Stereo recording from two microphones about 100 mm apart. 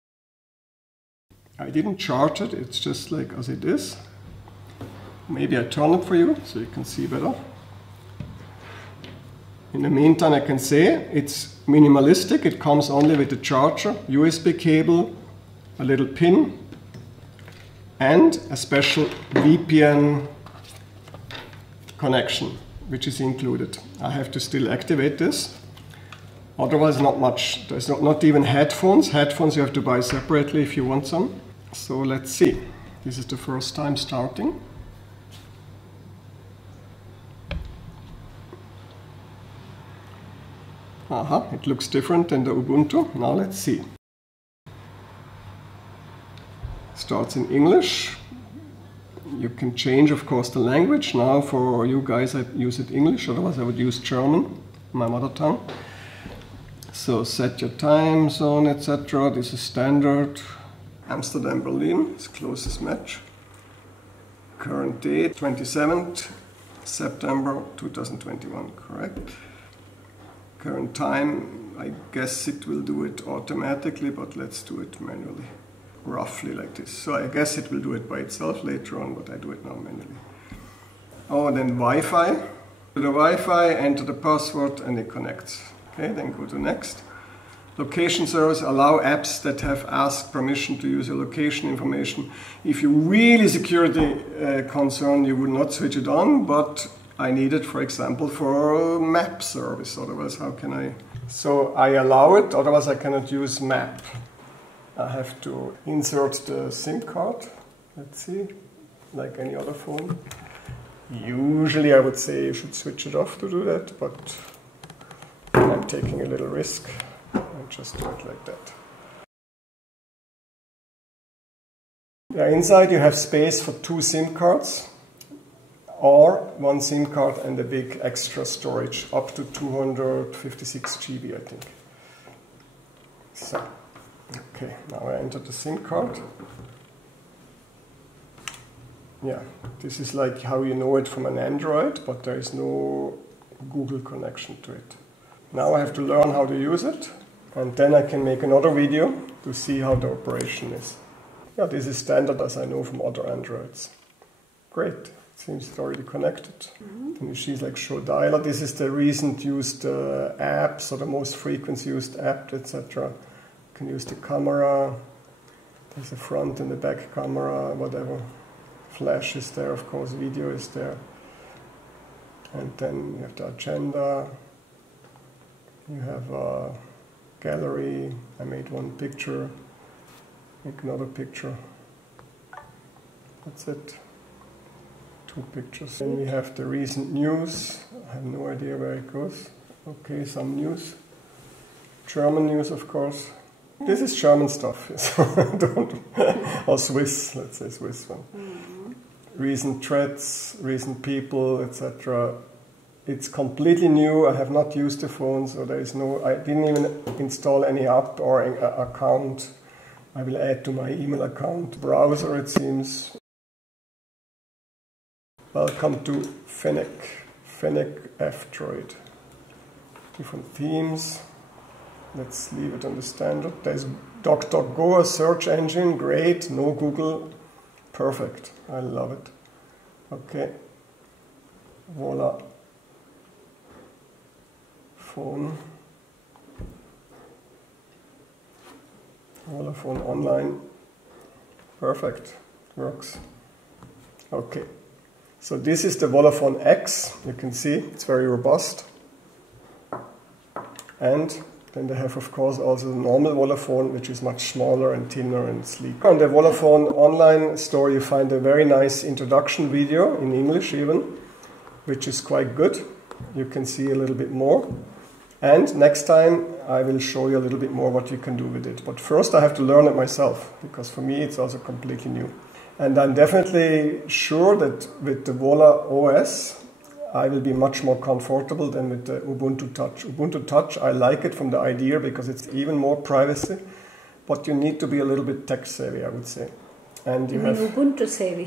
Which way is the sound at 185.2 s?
25° right (ahead or behind).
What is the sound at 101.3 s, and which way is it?
Speech, 10° right (ahead or behind).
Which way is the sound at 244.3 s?
25° right (ahead or behind).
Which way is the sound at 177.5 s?
25° right (ahead or behind).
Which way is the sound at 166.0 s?
30° right (ahead or behind).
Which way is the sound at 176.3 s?
25° right (ahead or behind).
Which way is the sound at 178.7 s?
30° right (ahead or behind).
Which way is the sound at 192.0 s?
25° right (ahead or behind).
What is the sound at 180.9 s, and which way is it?
Speech, 30° right (ahead or behind).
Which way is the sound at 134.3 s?
25° right (ahead or behind).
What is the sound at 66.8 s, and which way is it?
A man's voice, 5° left (ahead or behind).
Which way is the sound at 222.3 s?
25° right (ahead or behind).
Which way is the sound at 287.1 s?
30° right (ahead or behind).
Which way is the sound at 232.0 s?
30° right (ahead or behind).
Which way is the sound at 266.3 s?
25° right (ahead or behind).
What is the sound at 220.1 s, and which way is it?
Speech, 25° right (ahead or behind).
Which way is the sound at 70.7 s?
5° left (ahead or behind).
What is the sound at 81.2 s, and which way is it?
A man's voice, 5° left (ahead or behind).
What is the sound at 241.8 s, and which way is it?
Speech, 30° right (ahead or behind).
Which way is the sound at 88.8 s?
5° left (ahead or behind).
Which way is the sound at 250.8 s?
30° right (ahead or behind).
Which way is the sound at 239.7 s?
25° right (ahead or behind).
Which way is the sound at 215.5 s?
25° right (ahead or behind).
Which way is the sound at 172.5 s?
35° right (ahead or behind).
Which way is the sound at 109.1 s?
25° right (ahead or behind).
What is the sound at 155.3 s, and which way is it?
Speech, 25° right (ahead or behind).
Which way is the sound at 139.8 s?
20° right (ahead or behind).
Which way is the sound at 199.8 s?
25° right (ahead or behind).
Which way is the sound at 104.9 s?
20° right (ahead or behind).